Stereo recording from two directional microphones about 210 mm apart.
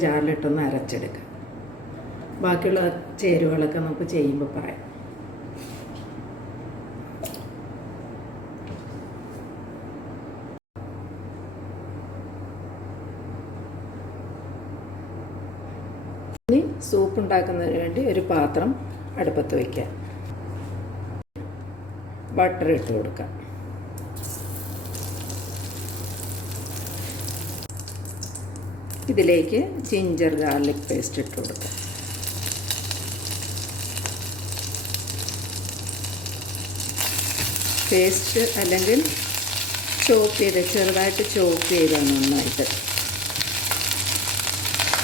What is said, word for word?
ജാറിലിട്ടൊന്ന് അരച്ചെടുക്കാം. ബാക്കിയുള്ള ചേരുവകളൊക്കെ നമുക്ക് ചെയ്യുമ്പോൾ പറയാം. ഇനി സൂപ്പ് ഉണ്ടാക്കുന്നതിന് വേണ്ടി ഒരു പാത്രം അടുപ്പത്ത് വയ്ക്കാം. ബട്ടർ ഇട്ട് കൊടുക്കാം. ഇതിലേക്ക് ജിഞ്ചർ ഗാർലിക് പേസ്റ്റ് ഇട്ട് കൊടുക്കാം. പേസ്റ്റ് അല്ലെങ്കിൽ ചോപ്പ് ചെയ്ത് ചെറുതായിട്ട് ചോപ്പ് ചെയ്താൽ നന്നായിട്ട്.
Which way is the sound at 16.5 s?
Centre (ahead or behind).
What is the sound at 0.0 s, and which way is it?
A woman's voice, 35° left (ahead or behind).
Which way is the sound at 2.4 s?
35° left (ahead or behind).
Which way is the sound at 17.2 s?
40° left (ahead or behind).